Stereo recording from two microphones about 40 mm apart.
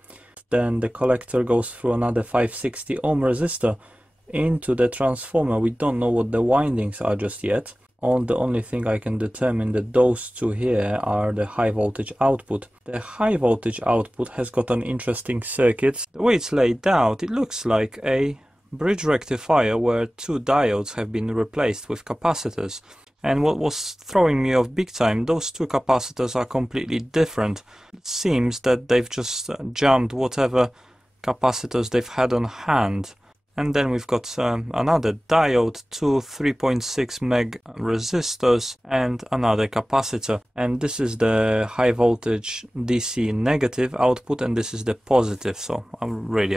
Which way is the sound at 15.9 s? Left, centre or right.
Right.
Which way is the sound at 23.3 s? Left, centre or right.
Centre.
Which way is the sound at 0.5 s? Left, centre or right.
Right.